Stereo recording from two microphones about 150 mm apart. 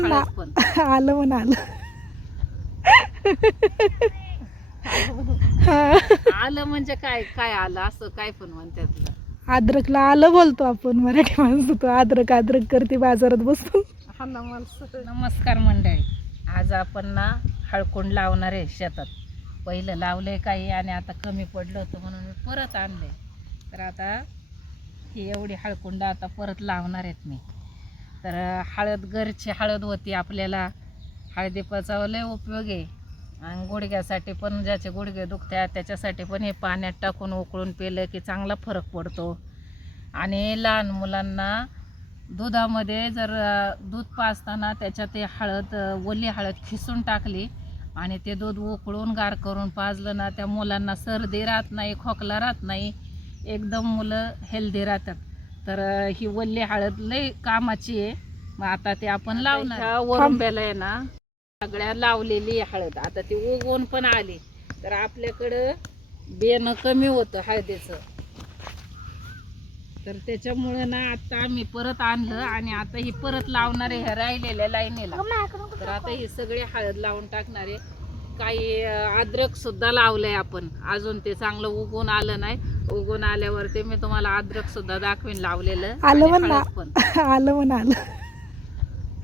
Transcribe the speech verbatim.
आलं म्हणा आलं आलं म्हणजे काय काय आलं असं काय पण म्हणतात. अद्रकला आलं बोलतो आपण मराठी माणसं. तो अद्रक अद्रक करते बाजारात बसून. हा नमस्कार नमस्कार मंडळी. आज आपण ना हळकुंड लावणार आहे शेतात. पहिलं लावलंय काही आणि आता कमी पडलं होतं म्हणून मी परत आणले. तर आता ही एवढी हळकुंड आता परत लावणार आहेत मी. तर हळद घरची हळद होती आपल्याला. हळदीपाचा लय उपयोग आहे आणि गुडघ्यासाठी पण, ज्याचे गुडघे दुखतात त्याच्यासाठी पण हे पाण्यात टाकून उकळून पिलं की चांगला फरक पडतो. आणि लहान मुलांना दुधामध्ये जर दूध पाजताना त्याच्यात ते हळद, ओली हळद खिसून टाकली आणि ते दूध उकळून गार करून पाजलं ना, त्या मुलांना सर्दी राहत नाही, खोकला राहत नाही, एकदम मुलं हेल्दी राहतात. तर ही ओली हळद लय कामाची आहे. मग आता ते आपण लावणार. वरंब्याला आहे ना सगळ्या लावलेली हळद. आता ती उगवून पण आली. तर आपल्याकडं बेणं कमी होतं हळदीचं. तर त्याच्यामुळे ना आता आम्ही परत आणलं आणि आता ही परत लावणार आहे ह्या राहिलेल्या लाईनीला. तर आता ही सगळी हळद लावून टाकणार आहे. काही अद्रक सुद्धा लावलंय आपण. अजून ते चांगलं उगवून आलं नाही. उगवून आल्यावरती मी तुम्हाला अद्रक सुद्धा दाखवीन लावलेलं. आलं म्हणा आलं म्हणा आलं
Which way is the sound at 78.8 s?
65° right (ahead or behind).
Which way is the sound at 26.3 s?
5° right (ahead or behind).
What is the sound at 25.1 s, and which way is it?
Speech, 85° right.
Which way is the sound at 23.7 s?
40° right (ahead or behind).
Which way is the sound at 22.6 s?
55° right (ahead or behind).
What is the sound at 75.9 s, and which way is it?
Speech, 50° right (ahead or behind).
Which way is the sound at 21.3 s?
75° right (ahead or behind).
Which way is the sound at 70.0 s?
70° right (ahead or behind).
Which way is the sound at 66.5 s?
60° right (ahead or behind).